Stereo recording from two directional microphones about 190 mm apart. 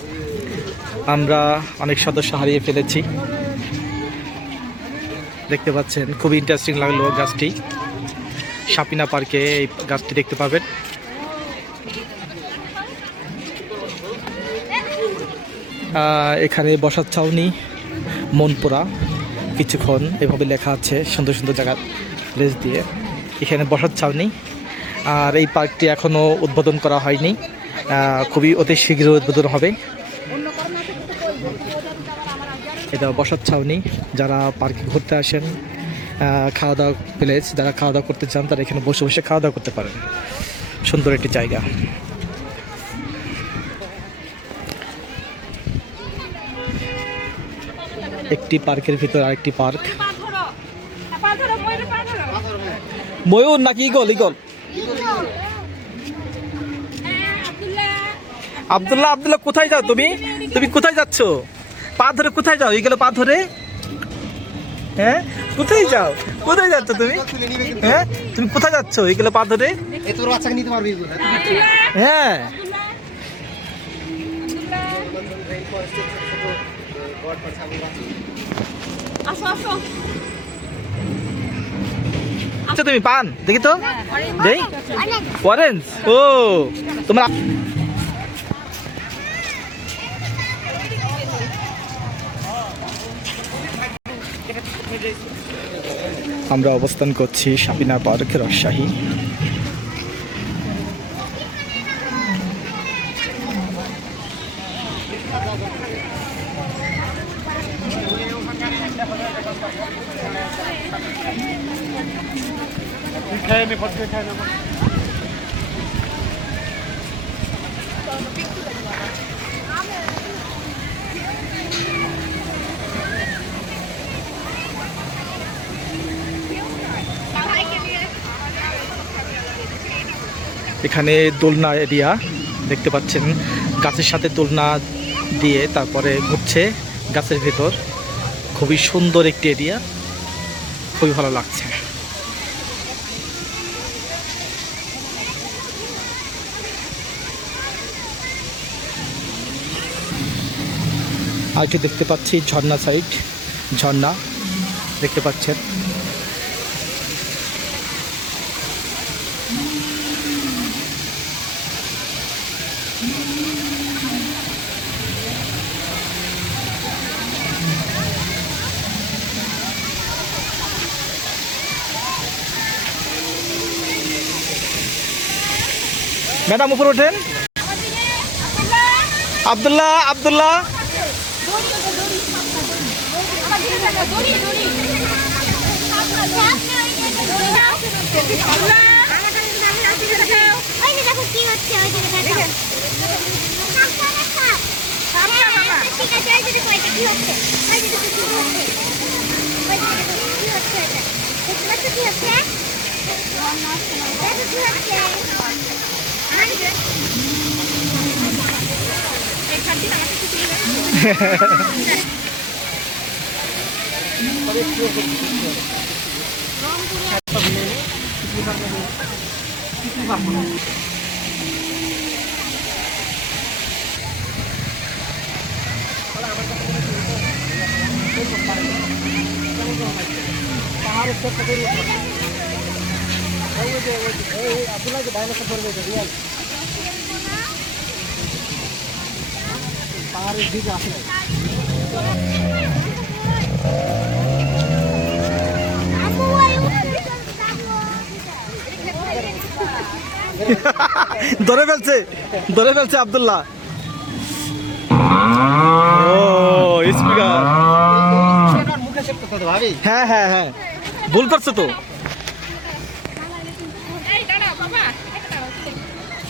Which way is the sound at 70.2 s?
45° left (ahead or behind).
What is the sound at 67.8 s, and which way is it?
Speech, 15° left (ahead or behind).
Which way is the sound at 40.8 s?
5° left (ahead or behind).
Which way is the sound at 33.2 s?
40° right (ahead or behind).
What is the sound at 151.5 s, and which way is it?
Speech, 30° right (ahead or behind).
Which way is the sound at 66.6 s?
15° left (ahead or behind).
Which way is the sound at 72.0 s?
15° right (ahead or behind).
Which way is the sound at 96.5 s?
40° right (ahead or behind).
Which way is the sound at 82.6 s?
5° left (ahead or behind).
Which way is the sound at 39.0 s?
20° right (ahead or behind).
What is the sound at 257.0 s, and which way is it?
Speech, 5° left (ahead or behind).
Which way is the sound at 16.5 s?
25° right (ahead or behind).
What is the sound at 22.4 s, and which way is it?
Speech, 20° right (ahead or behind).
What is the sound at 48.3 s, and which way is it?
Speech, 35° right (ahead or behind).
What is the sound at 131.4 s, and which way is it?
Speech, 15° right (ahead or behind).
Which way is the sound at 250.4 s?
15° right (ahead or behind).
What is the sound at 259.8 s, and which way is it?
Speech, 15° right (ahead or behind).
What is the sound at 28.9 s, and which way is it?
Speech, 20° left (ahead or behind).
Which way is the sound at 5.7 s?
25° right (ahead or behind).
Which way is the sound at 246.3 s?
30° right (ahead or behind).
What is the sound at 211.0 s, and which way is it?
Speech, 10° right (ahead or behind).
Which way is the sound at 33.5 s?
50° right (ahead or behind).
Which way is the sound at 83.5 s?
20° left (ahead or behind).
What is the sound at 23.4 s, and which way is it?
Speech, 5° right (ahead or behind).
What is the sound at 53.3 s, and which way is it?
A man's voice, 25° right (ahead or behind).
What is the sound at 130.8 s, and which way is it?
Speech, 5° left (ahead or behind).